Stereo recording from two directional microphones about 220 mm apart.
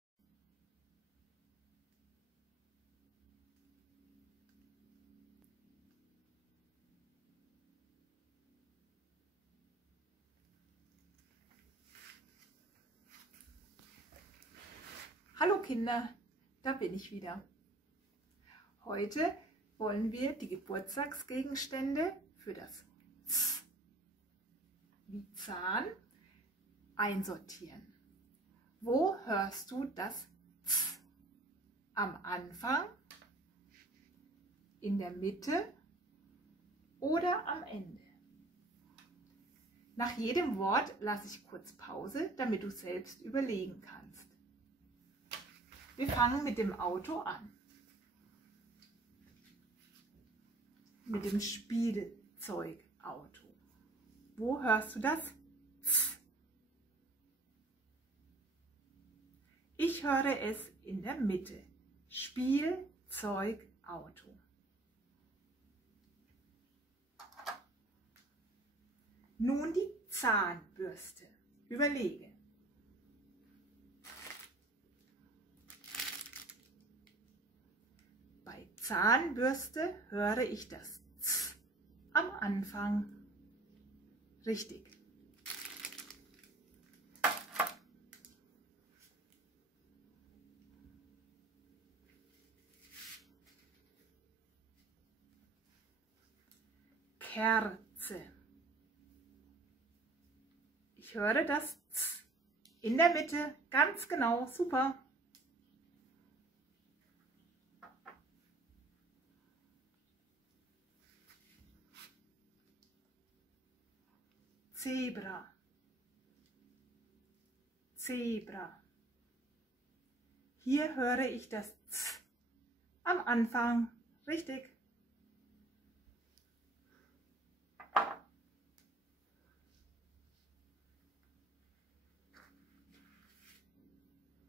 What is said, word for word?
Hallo Kinder, da bin ich wieder. Heute wollen wir die Geburtstagsgegenstände für das Z wie Zahn einsortieren. Wo hörst du das Z? Am Anfang, in der Mitte oder am Ende? Nach jedem Wort lasse ich kurz Pause, damit du selbst überlegen kannst. Wir fangen mit dem Auto an. Mit dem Spielzeugauto. Wo hörst du das Z? Ich höre es in der Mitte. Spielzeugauto. Nun die Zahnbürste. Überlege. Bei Zahnbürste höre ich das Z am Anfang. Richtig. Kerze. Ich höre das Z in der Mitte. Ganz genau. Super. Zebra, Zebra. Hier höre ich das Z am Anfang. Richtig.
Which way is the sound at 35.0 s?
15° left (ahead or behind).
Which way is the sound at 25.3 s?
20° left (ahead or behind).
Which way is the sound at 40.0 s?
15° left (ahead or behind).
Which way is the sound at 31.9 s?
15° left (ahead or behind).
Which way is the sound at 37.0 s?
20° left (ahead or behind).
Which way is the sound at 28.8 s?
15° left (ahead or behind).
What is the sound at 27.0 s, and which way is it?
Speech, 15° left (ahead or behind).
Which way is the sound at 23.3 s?
15° left (ahead or behind).